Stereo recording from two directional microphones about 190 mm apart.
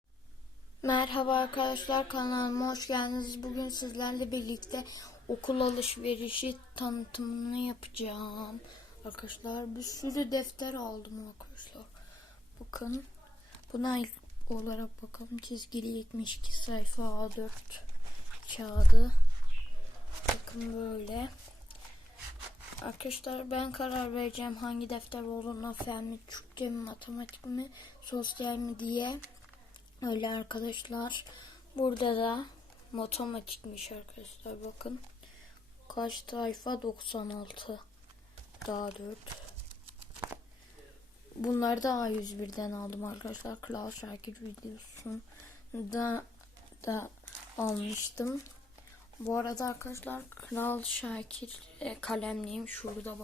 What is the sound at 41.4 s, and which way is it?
Speech, 20° left (ahead or behind).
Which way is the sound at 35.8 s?
25° left (ahead or behind).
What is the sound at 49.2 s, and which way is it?
Speech, 15° left (ahead or behind).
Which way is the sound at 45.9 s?
15° left (ahead or behind).